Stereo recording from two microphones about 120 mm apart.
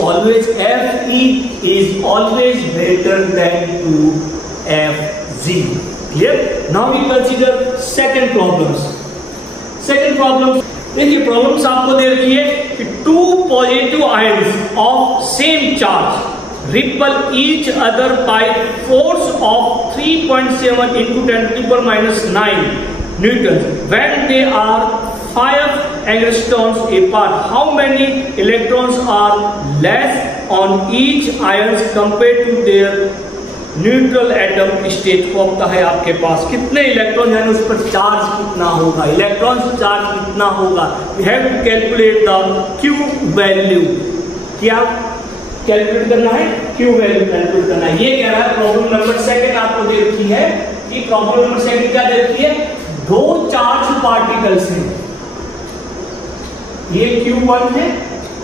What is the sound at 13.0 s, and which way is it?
A man's voice, 5° left (ahead or behind).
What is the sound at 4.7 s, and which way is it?
Speech, 20° left (ahead or behind).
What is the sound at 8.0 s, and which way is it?
A man's voice, 90° left.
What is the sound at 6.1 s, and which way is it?
A man's voice, 20° left (ahead or behind).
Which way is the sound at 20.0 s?
5° left (ahead or behind).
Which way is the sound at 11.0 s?
55° left (ahead or behind).